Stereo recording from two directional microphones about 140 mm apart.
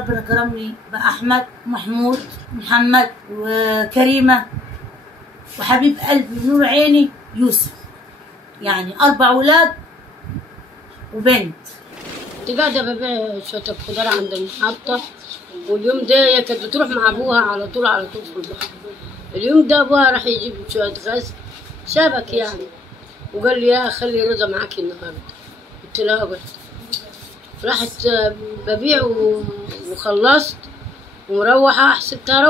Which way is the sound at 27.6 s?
10° right (ahead or behind).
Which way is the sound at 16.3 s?
10° right (ahead or behind).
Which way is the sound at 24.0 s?
15° right (ahead or behind).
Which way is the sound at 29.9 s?
15° right (ahead or behind).